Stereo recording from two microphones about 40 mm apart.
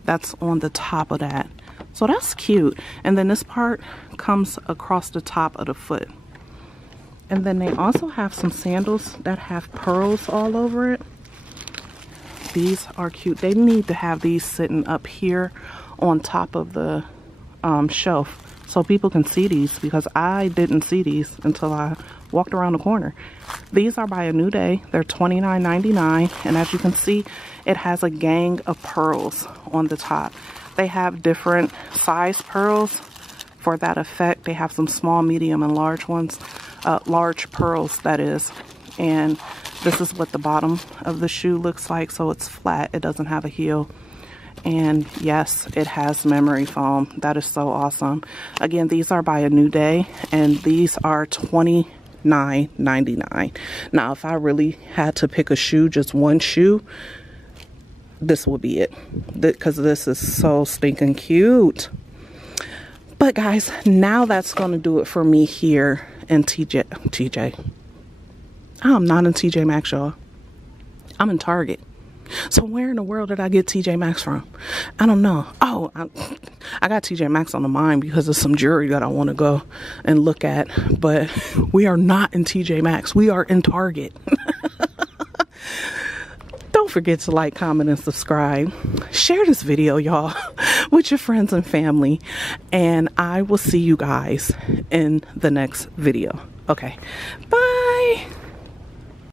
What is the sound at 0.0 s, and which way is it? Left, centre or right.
Speech, centre.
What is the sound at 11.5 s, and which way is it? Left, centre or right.
Crumpling, right.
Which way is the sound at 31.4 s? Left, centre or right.
Centre.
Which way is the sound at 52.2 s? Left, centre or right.
Centre.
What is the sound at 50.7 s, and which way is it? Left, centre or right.
Speech, centre.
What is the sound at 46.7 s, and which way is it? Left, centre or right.
Speech, right.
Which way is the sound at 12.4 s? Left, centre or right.
Centre.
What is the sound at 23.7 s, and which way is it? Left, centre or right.
Speech, right.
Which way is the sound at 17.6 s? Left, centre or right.
Right.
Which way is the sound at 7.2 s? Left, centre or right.
Right.